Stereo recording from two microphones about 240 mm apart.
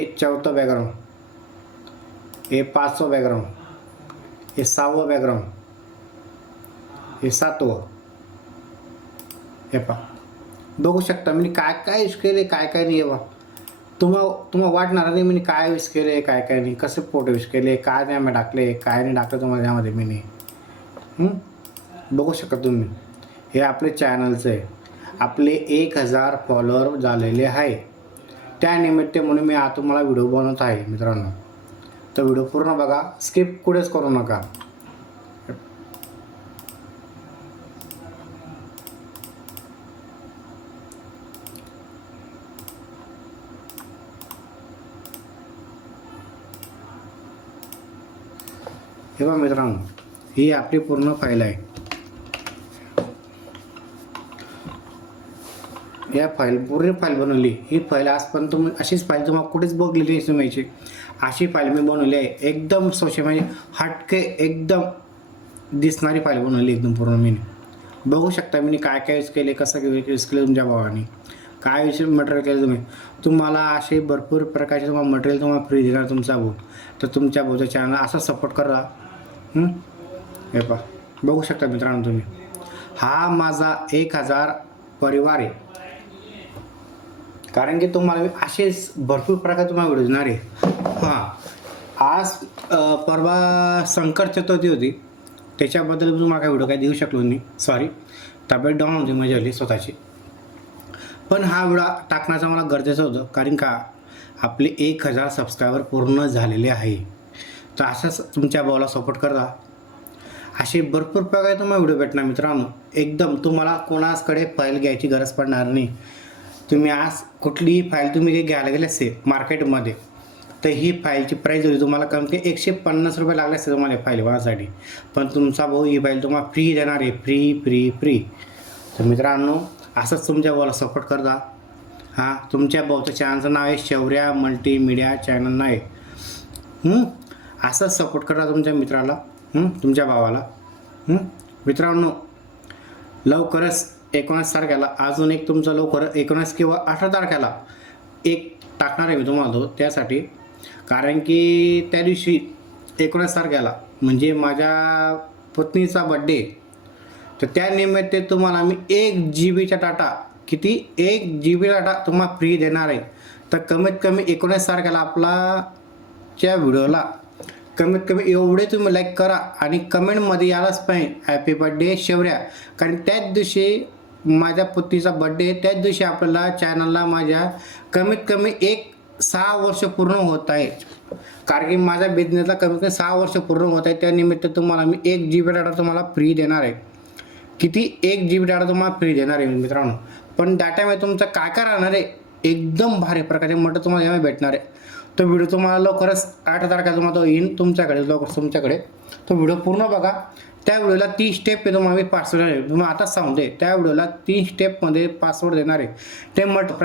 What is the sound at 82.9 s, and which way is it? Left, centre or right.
Speech, left.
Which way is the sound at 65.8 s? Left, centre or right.
Left.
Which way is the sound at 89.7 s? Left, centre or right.
Left.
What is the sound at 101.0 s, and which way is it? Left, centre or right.
Speech, left.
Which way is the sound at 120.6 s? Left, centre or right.
Left.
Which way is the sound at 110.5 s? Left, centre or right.
Left.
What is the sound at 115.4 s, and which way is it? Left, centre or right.
Speech, left.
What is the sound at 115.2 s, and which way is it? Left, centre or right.
Speech, left.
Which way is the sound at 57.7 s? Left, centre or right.
Left.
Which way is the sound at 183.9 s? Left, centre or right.
Left.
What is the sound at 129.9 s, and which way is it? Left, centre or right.
Speech, left.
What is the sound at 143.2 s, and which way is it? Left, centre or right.
A man's voice, left.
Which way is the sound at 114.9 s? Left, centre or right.
Left.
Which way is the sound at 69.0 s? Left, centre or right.
Left.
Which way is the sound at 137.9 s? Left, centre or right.
Left.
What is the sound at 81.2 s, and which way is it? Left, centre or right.
Speech, left.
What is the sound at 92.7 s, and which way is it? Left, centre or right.
Speech, left.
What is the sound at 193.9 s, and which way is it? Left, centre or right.
A man's voice, left.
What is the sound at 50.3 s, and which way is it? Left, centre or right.
A man's voice, left.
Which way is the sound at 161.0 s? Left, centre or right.
Left.